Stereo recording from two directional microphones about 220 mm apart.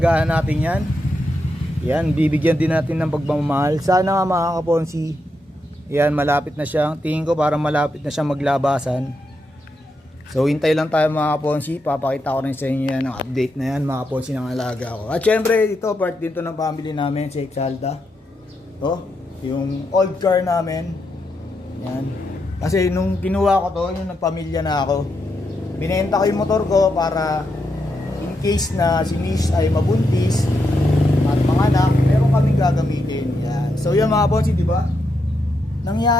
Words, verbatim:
Gaan natin yan. Yan, bibigyan din natin ng pagmamahal. Sana nga mga kaponsi, yan, malapit na siya. Tingin ko parang malapit na siya maglabasan. So hintay lang tayo mga kaponsi. Papakita ko rin sa inyo yan, ang update na yan mga kaponsi ng alaga ko. At syempre ito, part dito ng family namin, si Exalta. Ito, yung old car namin. Yan. Kasi nung kinuha ko to, yung nagpamilya na ako, binenta ko yung motor ko para in case na si Miss ay mabuntis at mga anak, meron kaming gagamitin. Yan. So yan mga kaponsi, di ba? Nangyari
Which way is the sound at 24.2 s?
15° left (ahead or behind).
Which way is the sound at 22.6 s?
15° left (ahead or behind).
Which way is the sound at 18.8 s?
20° left (ahead or behind).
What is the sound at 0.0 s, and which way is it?
Speech, 5° right (ahead or behind).